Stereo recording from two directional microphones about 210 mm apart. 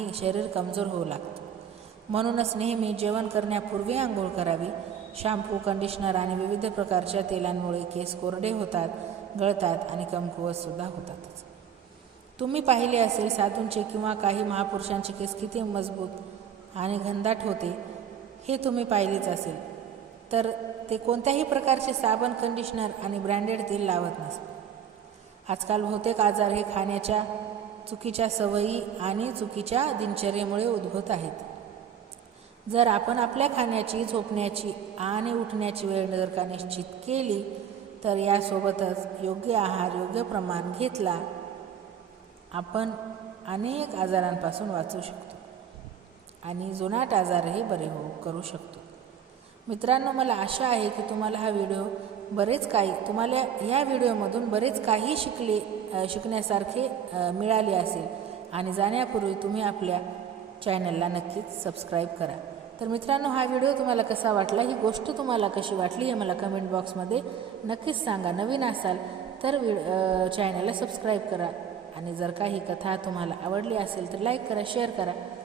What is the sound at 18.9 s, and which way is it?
A woman's voice, 30° right (ahead or behind).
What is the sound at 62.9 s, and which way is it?
A woman's voice, 25° right (ahead or behind).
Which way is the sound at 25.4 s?
30° right (ahead or behind).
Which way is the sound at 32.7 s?
30° right (ahead or behind).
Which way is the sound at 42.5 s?
25° right (ahead or behind).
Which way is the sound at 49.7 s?
25° right (ahead or behind).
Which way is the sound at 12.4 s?
30° right (ahead or behind).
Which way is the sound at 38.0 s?
30° right (ahead or behind).